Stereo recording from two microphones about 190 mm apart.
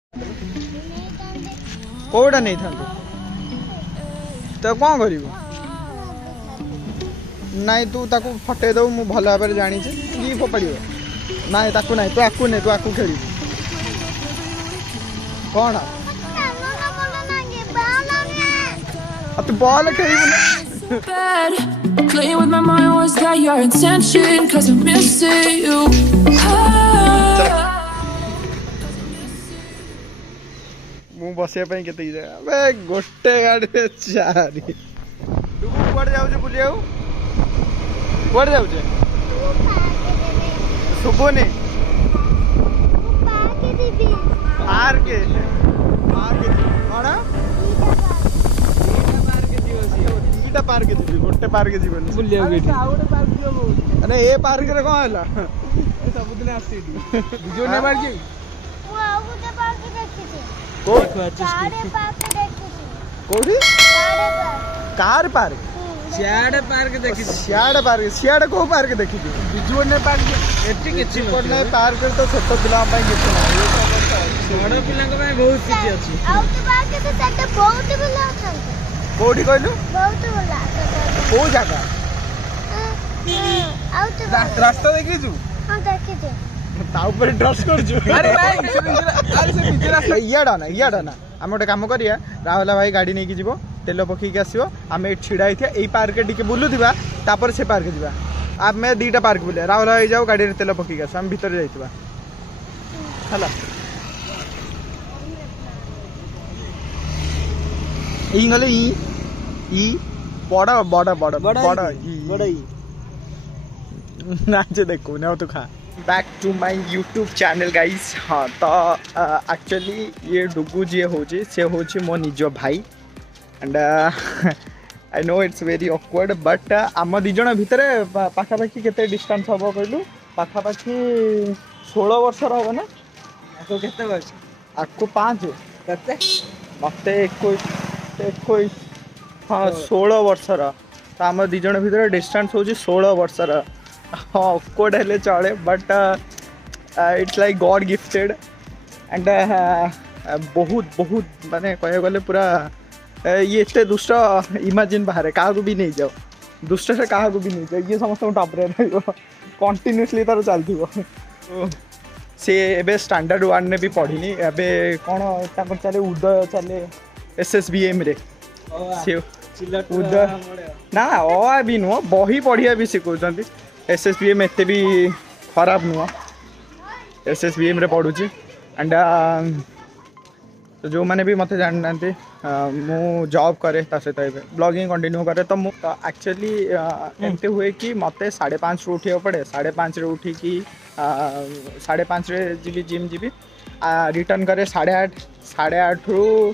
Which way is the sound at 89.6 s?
30° left (ahead or behind).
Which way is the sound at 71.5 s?
25° left (ahead or behind).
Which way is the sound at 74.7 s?
55° left (ahead or behind).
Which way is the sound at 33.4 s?
60° right (ahead or behind).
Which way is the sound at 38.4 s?
25° right (ahead or behind).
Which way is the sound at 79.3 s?
15° left (ahead or behind).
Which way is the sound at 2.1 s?
10° left (ahead or behind).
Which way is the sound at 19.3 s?
5° left (ahead or behind).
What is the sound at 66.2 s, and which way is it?
Speech, 65° left (ahead or behind).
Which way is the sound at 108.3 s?
25° left (ahead or behind).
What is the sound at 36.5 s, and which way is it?
Speech, 20° right (ahead or behind).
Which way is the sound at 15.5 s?
20° left (ahead or behind).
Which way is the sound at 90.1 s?
20° left (ahead or behind).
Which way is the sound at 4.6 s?
Centre (ahead or behind).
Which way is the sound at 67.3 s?
20° left (ahead or behind).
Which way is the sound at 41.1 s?
5° right (ahead or behind).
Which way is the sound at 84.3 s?
20° left (ahead or behind).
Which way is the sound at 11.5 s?
20° left (ahead or behind).